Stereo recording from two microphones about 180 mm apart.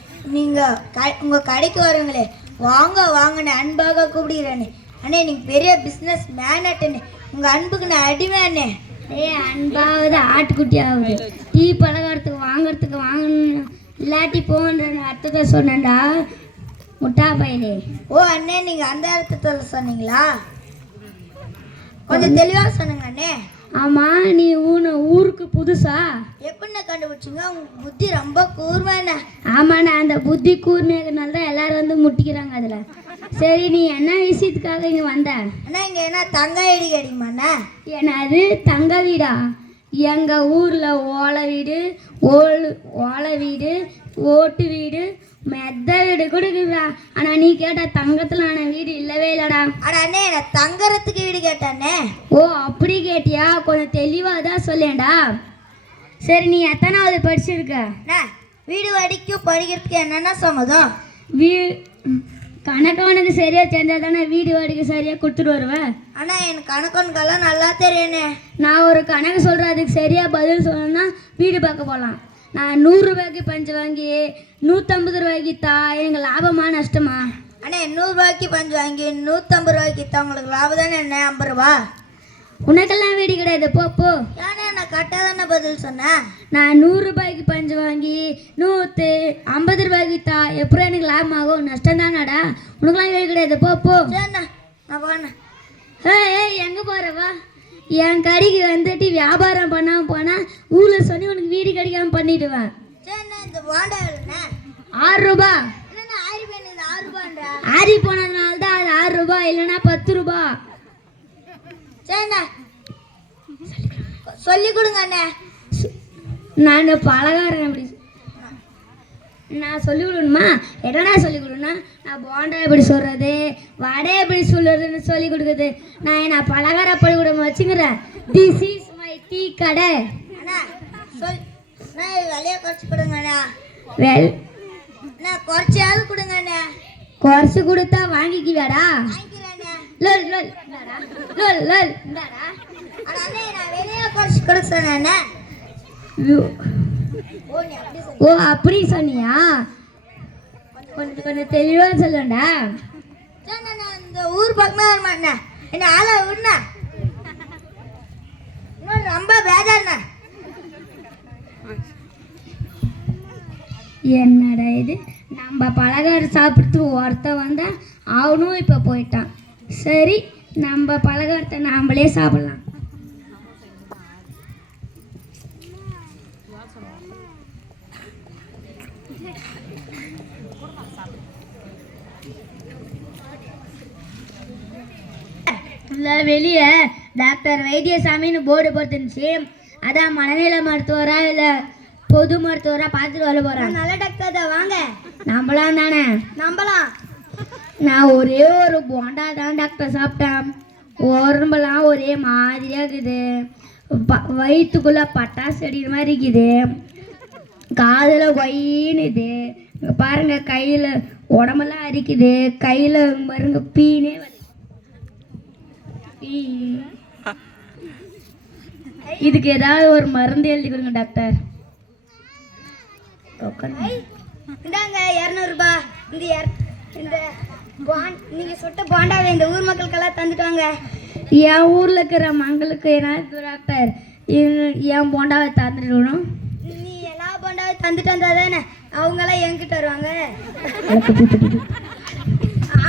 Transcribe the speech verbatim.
நீங்கள் க உங்கள் கடைக்கு வரவங்களே வாங்க வாங்கண்ணே அன்பாக கூப்பிடுகிறேண்ணே. அண்ணே நீங்கள் பெரிய பிஸ்னஸ் மேனட்டண்ணே, உங்கள் அன்புக்கு நான் அடிவேண்ணே. ஏ அன்பாவது ஆட்டுக்குட்டி ஆகுது, டீ பழகிறதுக்கு வாங்கிறதுக்கு வாங்கணும் இல்லாட்டி போன்ற அர்த்தத்தை சொன்னேன்டா முட்டா பையனே. ஓ அண்ணே நீங்கள் அந்த அர்த்தத்தில் சொன்னீங்களா? கொஞ்சம் தெளிவாக சொன்னீங்க அண்ணே. ஆமாம், நீ ஊன ஊருக்கு புதுசா? எப்படிண்ணே கண்டுபிடிச்சிங்க? உங்கள் புத்தி ரொம்ப கூர்மைண்ணே. ஆமாண்ணே, அந்த புத்தி கூர்மையாகிறதுனால தான் எல்லோரும் வந்து முட்டிக்கிறாங்க அதில். சரி, நீ என்ன விஷயத்துக்காக இங்கே வந்த? அண்ணா இங்கே என்ன தங்க வீடு கிடைக்குமாண்ணே? என்னது தங்க வீடா? எங்கள் ஊரில் ஓலை வீடு, ஓல் ஓலை வீடு, ஓட்டு வீடு, மெத்த வீடு கூட இருக்குதா. ஆனால் நீ கேட்ட தங்கத்தில் ஆனால் வீடு இல்லவே இல்லைடா. அட அண்ணே நான் தங்கறதுக்கு வீடு கேட்டானே. ஓ அப்படி கேட்டியா? கொஞ்சம் தெளிவாக தான் சொல்லேன்டா. சரி, நீ எத்தனாவது படிச்சிருக்க? வீடு வடிக்கும் படிக்கிறதுக்கு என்னென்ன சம்மதம்? வீ கணக்கவனுக்கு சரியாக தெரிஞ்சால் தானே வீடு வாடிக்கை சரியாக கொடுத்துட்டு வருவேன். ஆனால் எனக்கு கணக்கவனுக்கெல்லாம் நல்லா தெரியுண்ணே. நான் ஒரு கணக்கு சொல்கிறேன், அதுக்கு சரியாக பதில் சொல்லணும்னா வீடு பார்க்க போகலாம். நான் நூறுரூபாய்க்கு பஞ்சு வாங்கி நூற்றம்பது ரூபாய்க்கு தா, எனக்கு லாபமா நஷ்டமா? அண்ணே நூறுரூவாய்க்கு பஞ்சு வாங்கி நூற்றம்பது ரூபாய்க்கு தா, உங்களுக்கு லாபம் தானே என்ன? ஐம்பது ரூபா. உனக்கெல்லாம் வீடு கிடையாது, போ போ. ஏன்னா நான் கரெக்டாக தானே பதில் சொன்னேன். நான் நூறுரூபாய்க்கு பஞ்சு வாங்கி நூற்று ஐம்பது ரூபாய்க்கு தா, எப்போ எனக்கு லாபம் ஆகும்? நஷ்டம் தானடா. உனக்கெல்லாம் வீடு கிடையாது, போ போ. சரிண்ணா நான் போனேன். ஏய் ஏய் எங்கே போகிறவா? என் கடைக்கு வந்துட்டு வியாபாரம் பண்ணாமல் போனால் ஊரில் சொல்லி உனக்கு வீடு கிடைக்காம பண்ணிவிடுவேன். சரிண்ணா இந்த வாண்டா இல்லைண்ணா ஆறு ரூபா. இல்லைண்ணா ஆறு ரூபாய் ஆறு ரூபாண்டா. ஆறி போனதுனால தான் அது ஆறு ரூபா, இல்லைன்னா பத்து ரூபா. சரிண்ணா சொல்லி கொடுங்க அண்ணே. நான் பலகாரம் எப்படி நான் சொல்லிக் கொடுக்கணுமா? என்னடா சொல்லிக் கொடுக்கணும்னா நான் போண்டா எப்படி சொல்கிறது, வடை எப்படி சொல்கிறதுன்னு சொல்லிக் கொடுக்குறது. நான் என்ன பலகார பள்ளிக்கூடம் வச்சுக்கிறேன். திஸ் இஸ் மை டீ கடை. அண்ணா சொல் விலையை குறைச்சி கொடுங்கண்ணா. வெல் அண்ணா குறைச்சாவது கொடுங்கண்ணா. குறைச்சி கொடுத்தா வாங்கிக்குவாடா? வாங்கிக்கிறேண்ணா. லோல் லோல் இந்தாடா, லோல் லோல் இந்தாடா. அண்ணா நான் விலையை குறைச்சி கொடுக்க சொன்னேண்ணா. ஓ அப்படி சொன்னியா? கொஞ்சம் கொஞ்சம் தெளிவாக சொல்லண்டா. இந்த ஊர் பக்கமே வரமாட்டேண்ணா, என்ன ஆளை விடுண்ணா. இன்னொன்று ரொம்ப பேஜாண்ணா. என்னடா இது, நம்ம பலகாரம் சாப்பிட்டு ஒருத்த வந்தா அவனும் இப்போ போயிட்டான். சரி, நம்ம பலகாரத்தை நாமளே சாப்பிடலாம். இல்லை வெளியே டாக்டர் வைத்தியசாமின்னு போர்டு போட்டுருந்துச்சு. அதான் மனநல மருத்துவரா இல்லை பொது மருத்துவரா பார்த்துட்டு வர போகிறேன். நல்ல டாக்டர் தான், வாங்க. நம்பலாம் தானே? நம்பலாம். நான் ஒரே ஒரு போண்டா தான் டாக்டர் சாப்பிட்டேன். உடம்பெல்லாம் ஒரே மாதிரியாக இருக்குது. ப வயிற்றுக்குள்ளே பட்டாசு அடிக்கிற மாதிரி இருக்குது. காதில் கொயின்னுது பாருங்க. கையில் உடம்பெல்லாம் அரிக்குது. கையில் பாருங்க பீனே இதுக்கு ஏதாவது ஒரு மருந்து எழுதி கொடுங்க டாக்டர். இந்தாங்க இரநூறுபா. இந்த இந்த நீங்க சுட்ட போண்டாவை இந்த ஊர் மக்களுக்கெல்லாம் தந்துட்டு வாங்க. என் ஊர்ல இருக்கிற மக்களுக்கு என்ன டாக்டர் என் போண்டாவை தந்துடணும்? நீ எல்லா போண்டாவை தந்துட்டு வந்தா தானே அவங்கெல்லாம் என்கிட்ட வருவாங்க.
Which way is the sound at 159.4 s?
55° left (ahead or behind).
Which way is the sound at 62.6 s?
30° left (ahead or behind).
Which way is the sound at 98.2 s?
60° left (ahead or behind).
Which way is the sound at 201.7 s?
35° left (ahead or behind).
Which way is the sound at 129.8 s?
30° left (ahead or behind).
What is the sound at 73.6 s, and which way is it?
Speech, 25° left (ahead or behind).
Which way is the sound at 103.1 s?
30° left (ahead or behind).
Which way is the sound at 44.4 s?
60° left (ahead or behind).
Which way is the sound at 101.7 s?
30° left (ahead or behind).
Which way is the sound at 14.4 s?
25° left (ahead or behind).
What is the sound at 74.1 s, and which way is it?
Speech, 60° left (ahead or behind).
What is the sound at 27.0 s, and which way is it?
Speech, 30° left (ahead or behind).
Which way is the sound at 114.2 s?
30° left (ahead or behind).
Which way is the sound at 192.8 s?
75° left (ahead or behind).